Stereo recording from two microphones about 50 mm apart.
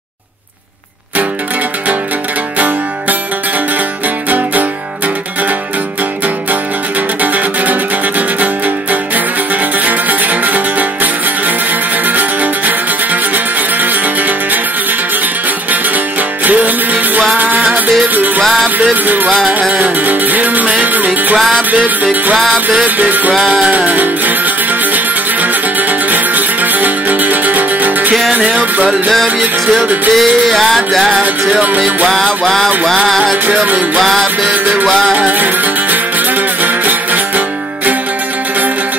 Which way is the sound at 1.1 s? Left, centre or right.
Right.